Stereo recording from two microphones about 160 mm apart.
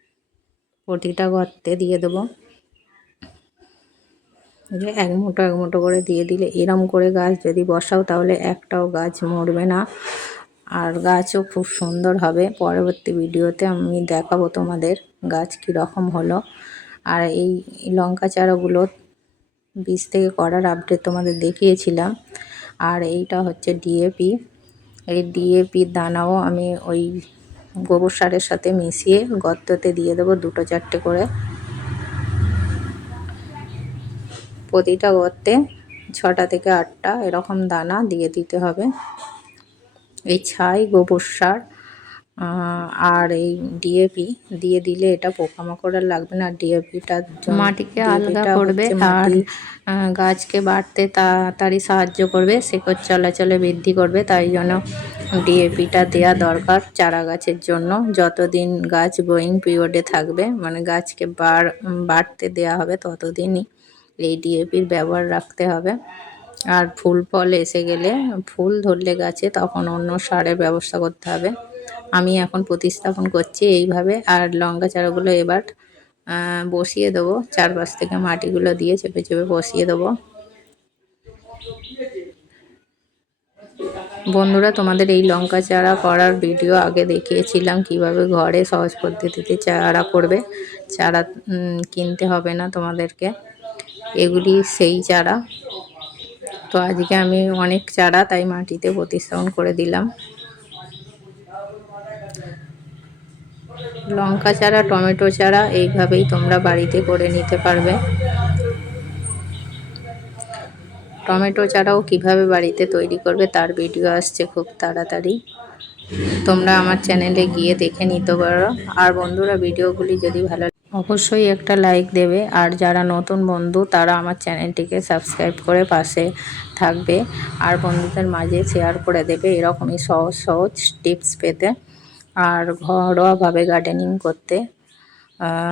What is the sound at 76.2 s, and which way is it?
A woman's voice, 10° left (ahead or behind).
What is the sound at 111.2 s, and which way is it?
Speech, 10° left (ahead or behind).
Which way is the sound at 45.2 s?
20° left (ahead or behind).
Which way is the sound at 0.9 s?
15° left (ahead or behind).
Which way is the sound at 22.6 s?
20° left (ahead or behind).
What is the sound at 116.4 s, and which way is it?
A woman's voice, 10° left (ahead or behind).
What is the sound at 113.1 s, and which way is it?
A woman's voice, 10° left (ahead or behind).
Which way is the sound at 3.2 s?
10° left (ahead or behind).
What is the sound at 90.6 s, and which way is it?
A woman's voice, 15° left (ahead or behind).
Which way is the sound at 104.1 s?
10° left (ahead or behind).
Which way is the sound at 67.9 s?
20° left (ahead or behind).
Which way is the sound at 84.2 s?
10° left (ahead or behind).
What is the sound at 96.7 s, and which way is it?
Speech, 15° left (ahead or behind).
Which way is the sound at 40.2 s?
15° left (ahead or behind).